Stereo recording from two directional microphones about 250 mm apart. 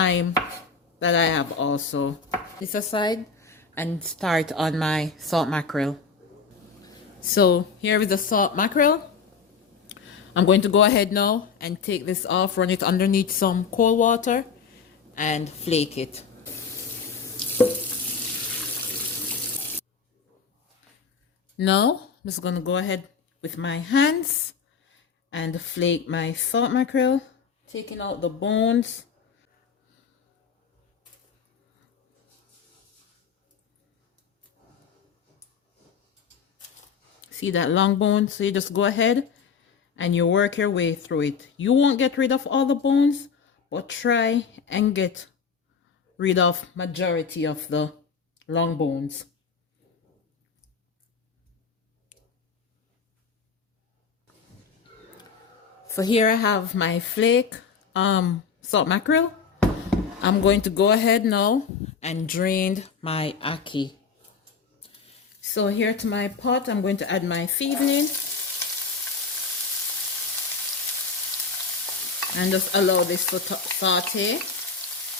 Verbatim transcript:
time that I have also this aside and start on my salt mackerel. So here is the salt mackerel. I'm going to go ahead now and take this off, run it underneath some cold water and flake it. Now I'm just going to go ahead with my hands and flake my salt mackerel, taking out the bones. See that long bone? So you just go ahead and you work your way through it. You won't get rid of all the bones, but try and get rid of majority of the long bones. So here I have my flake um, salt mackerel. I'm going to go ahead now and drain my ackee. So here to my pot, I'm going to add my seasoning and just allow this to saute.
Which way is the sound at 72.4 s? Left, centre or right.
Left.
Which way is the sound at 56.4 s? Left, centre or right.
Left.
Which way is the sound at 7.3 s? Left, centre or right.
Left.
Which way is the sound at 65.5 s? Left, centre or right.
Left.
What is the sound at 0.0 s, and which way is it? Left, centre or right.
Chopping, left.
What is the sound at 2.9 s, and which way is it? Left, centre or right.
Speech, centre.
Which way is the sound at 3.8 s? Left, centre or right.
Centre.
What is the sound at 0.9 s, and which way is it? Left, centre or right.
Speech, left.